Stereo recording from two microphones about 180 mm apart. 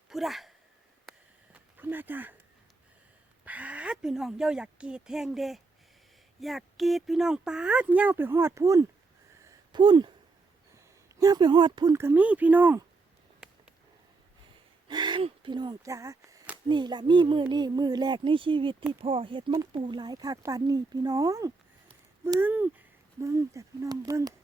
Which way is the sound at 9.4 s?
20° right (ahead or behind).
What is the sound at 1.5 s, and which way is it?
Speech, 10° right (ahead or behind).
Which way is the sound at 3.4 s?
10° right (ahead or behind).